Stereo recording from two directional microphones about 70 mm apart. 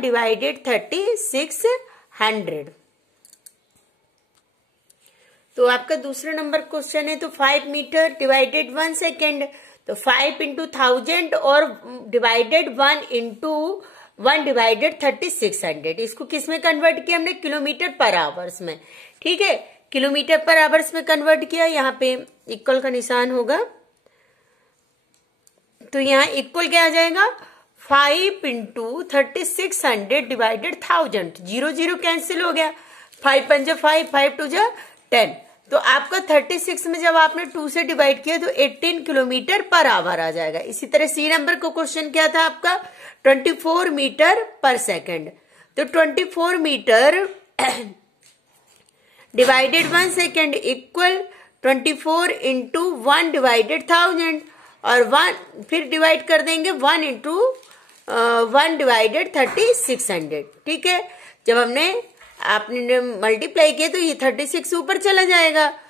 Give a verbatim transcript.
Divided thirty six hundred. तो आपका दूसरा नंबर क्वेश्चन है, तो five metre divided one second, तो फाइव इंटू थाउजेंड और divided one into one divided thirty six hundred. इसको किस में कन्वर्ट किया हमने, किलोमीटर पर आवर्स में। ठीक है, किलोमीटर पर आवर्स में कन्वर्ट किया। यहाँ पे इक्वल का निशान होगा, तो यहाँ इक्वल क्या आ जाएगा, five into thirty six hundred divided thousand. Zero zero cancel हो गया, फाइव पंजा फाइव, फाइव टू जा टेन। तो आपका थर्टी सिक्स में जब आपने टू से डिवाइड किया तो एटीन किलोमीटर पर आवर आ जाएगा। इसी तरह सी नंबर का क्वेश्चन क्या था आपका, ट्वेंटी फोर मीटर पर सेकेंड। तो twenty four metre divided one second equal twenty four into one divided thousand, और वन फिर डिवाइड कर देंगे one into one divided thirty six hundred. ठीक है, जब हमने आपने मल्टीप्लाई किया तो ये थर्टी सिक्स ऊपर चला जाएगा।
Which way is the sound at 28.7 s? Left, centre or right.
Centre.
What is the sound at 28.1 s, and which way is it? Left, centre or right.
A woman's voice, left.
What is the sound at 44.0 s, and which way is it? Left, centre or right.
A woman's voice, centre.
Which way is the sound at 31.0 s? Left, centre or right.
Left.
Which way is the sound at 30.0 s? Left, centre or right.
Centre.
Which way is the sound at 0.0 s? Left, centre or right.
Left.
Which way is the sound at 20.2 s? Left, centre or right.
Centre.